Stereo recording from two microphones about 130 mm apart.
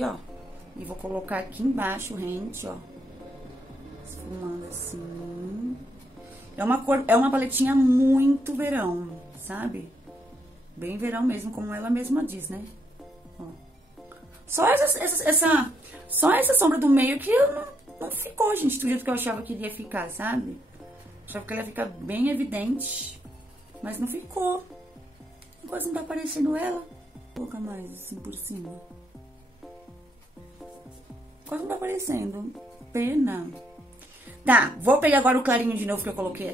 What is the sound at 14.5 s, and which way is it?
A woman's voice, 20° right (ahead or behind).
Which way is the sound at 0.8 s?
10° right (ahead or behind).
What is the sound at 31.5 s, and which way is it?
A woman's voice, 15° right (ahead or behind).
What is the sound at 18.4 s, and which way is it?
A woman's voice, 15° right (ahead or behind).